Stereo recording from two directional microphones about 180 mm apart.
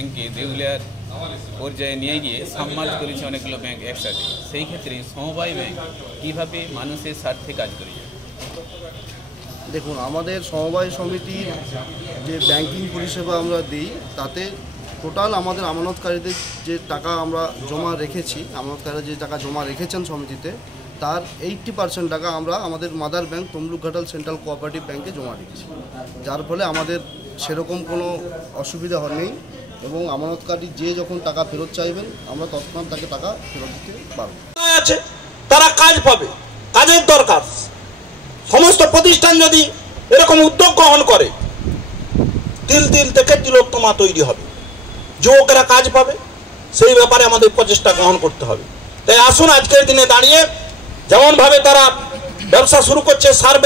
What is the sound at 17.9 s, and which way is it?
A man's voice, 5° left (ahead or behind).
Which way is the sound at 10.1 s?
5° right (ahead or behind).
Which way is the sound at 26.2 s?
Centre (ahead or behind).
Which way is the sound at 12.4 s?
5° left (ahead or behind).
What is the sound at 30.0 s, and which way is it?
A man's voice, 30° right (ahead or behind).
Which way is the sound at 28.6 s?
15° right (ahead or behind).